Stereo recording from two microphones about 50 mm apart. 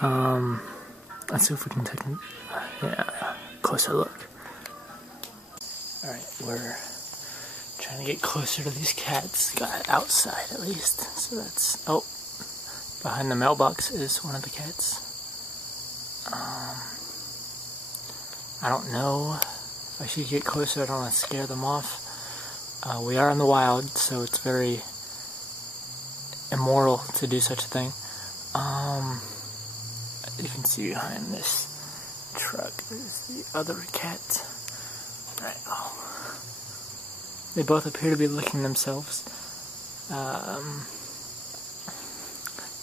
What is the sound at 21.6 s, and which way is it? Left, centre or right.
Speech, centre.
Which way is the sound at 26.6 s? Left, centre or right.
Centre.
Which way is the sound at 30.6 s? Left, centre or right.
Centre.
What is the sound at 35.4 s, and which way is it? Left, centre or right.
Speech, left.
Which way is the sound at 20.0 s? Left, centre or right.
Left.